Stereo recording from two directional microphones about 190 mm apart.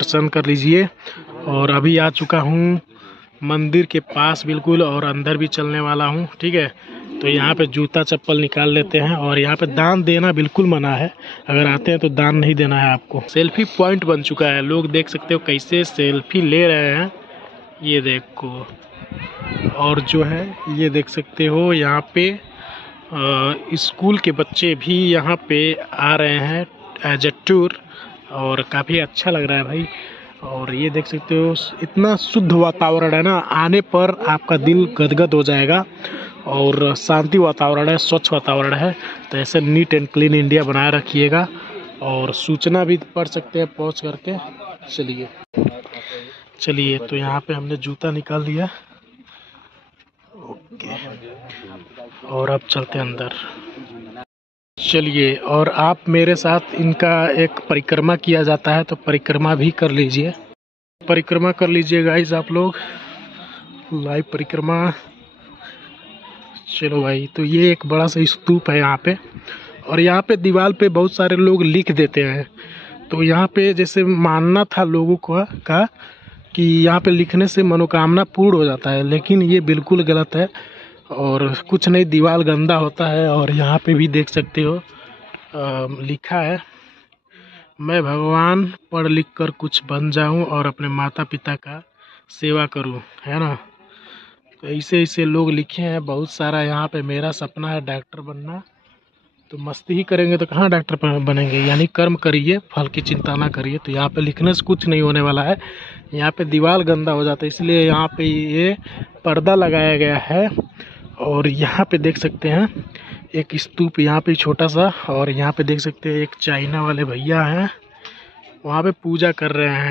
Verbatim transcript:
दर्शन कर लीजिए। और अभी आ चुका हूँ मंदिर के पास बिल्कुल, और अंदर भी चलने वाला हूँ। ठीक है, तो यहाँ पे जूता चप्पल निकाल लेते हैं। और यहाँ पे दान देना बिल्कुल मना है, अगर आते हैं तो दान नहीं देना है आपको। सेल्फी पॉइंट बन चुका है, लोग देख सकते हो कैसे सेल्फी ले रहे हैं, ये देखो। और जो है ये देख सकते हो यहाँ पे स्कूल के बच्चे भी यहाँ पे आ रहे हैं एज ए टूर, और काफ़ी अच्छा लग रहा है भाई। और ये देख सकते हो इतना शुद्ध वातावरण है ना, आने पर आपका दिल गदगद हो जाएगा। और शांति वातावरण है, स्वच्छ वातावरण है। तो ऐसे नीट एंड क्लीन इंडिया बनाए रखिएगा, और सूचना भी पढ़ सकते हैं पहुँच करके। चलिए चलिए तो यहाँ पे हमने जूता निकाल दिया, ओके, और अब चलते हैं अंदर। चलिए, और आप मेरे साथ इनका एक परिक्रमा किया जाता है, तो परिक्रमा भी कर लीजिए। परिक्रमा कर लीजिए गाइस, आप लोग लाइव परिक्रमा। चलो भाई, तो ये एक बड़ा सा स्तूप है यहाँ पे, और यहाँ पे दीवार पे बहुत सारे लोग लिख देते हैं। तो यहाँ पे जैसे मानना था लोगों को का कि यहाँ पे लिखने से मनोकामना पूर्ण हो जाता है, लेकिन ये बिल्कुल गलत है। और कुछ नहीं, दीवार गंदा होता है। और यहाँ पे भी देख सकते हो आ, लिखा है, मैं भगवान पढ़ लिख कर कुछ बन जाऊं और अपने माता पिता का सेवा करूं, है ना। तो ऐसे ऐसे लोग लिखे हैं बहुत सारा। यहाँ पे मेरा सपना है डॉक्टर बनना, तो मस्ती ही करेंगे तो कहाँ डॉक्टर बनेंगे, यानी कर्म करिए, फल की चिंता ना करिए। तो यहाँ पे लिखने से कुछ नहीं होने वाला है। यहाँ पे दीवार गंदा हो जाता है, इसलिए यहाँ पे ये पर्दा लगाया गया है। और यहाँ पे देख सकते हैं एक स्तूप यहाँ पे छोटा सा, और यहाँ पे देख सकते हैं एक चाइना वाले भैया हैं, वहाँ पे पूजा कर रहे हैं।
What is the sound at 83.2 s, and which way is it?
A man's voice, 15° left (ahead or behind).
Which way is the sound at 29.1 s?
15° right (ahead or behind).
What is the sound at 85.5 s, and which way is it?
A man's voice, 5° left (ahead or behind).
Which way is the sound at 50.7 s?
15° right (ahead or behind).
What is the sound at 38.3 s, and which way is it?
Speech, 10° right (ahead or behind).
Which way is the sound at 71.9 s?
10° right (ahead or behind).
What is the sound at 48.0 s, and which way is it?
Speech, 5° right (ahead or behind).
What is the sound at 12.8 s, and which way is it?
Speech, 45° left (ahead or behind).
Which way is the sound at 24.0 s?
5° right (ahead or behind).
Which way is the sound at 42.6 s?
20° right (ahead or behind).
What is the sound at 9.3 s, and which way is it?
A man's voice, 5° left (ahead or behind).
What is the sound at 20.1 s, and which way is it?
Speech, 10° right (ahead or behind).